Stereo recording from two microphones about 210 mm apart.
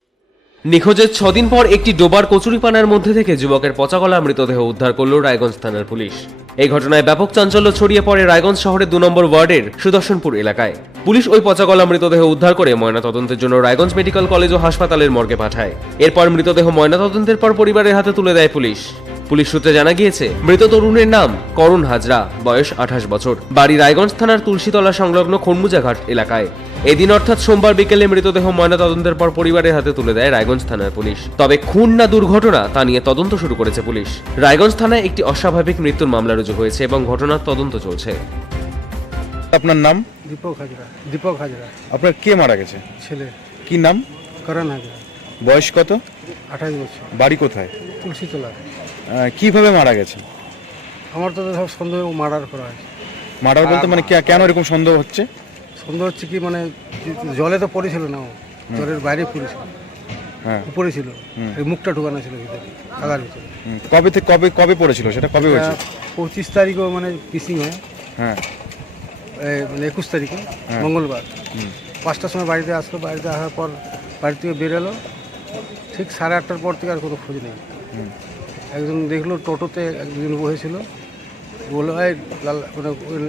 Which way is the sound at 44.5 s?
Centre (ahead or behind).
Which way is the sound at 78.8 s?
Centre (ahead or behind).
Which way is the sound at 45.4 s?
60° left (ahead or behind).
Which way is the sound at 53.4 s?
65° left (ahead or behind).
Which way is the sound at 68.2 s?
60° left (ahead or behind).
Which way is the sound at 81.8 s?
Centre (ahead or behind).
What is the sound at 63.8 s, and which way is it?
Speech, 60° left (ahead or behind).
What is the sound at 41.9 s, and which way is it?
Speech, 60° left (ahead or behind).